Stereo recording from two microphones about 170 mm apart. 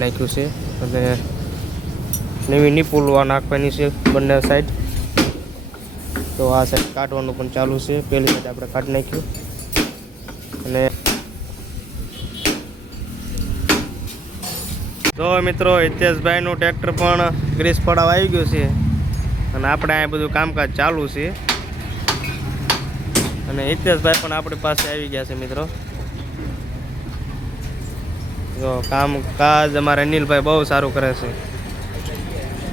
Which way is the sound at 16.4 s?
5° right (ahead or behind).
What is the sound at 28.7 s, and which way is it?
Speech, centre (ahead or behind).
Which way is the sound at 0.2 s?
25° right (ahead or behind).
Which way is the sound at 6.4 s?
20° right (ahead or behind).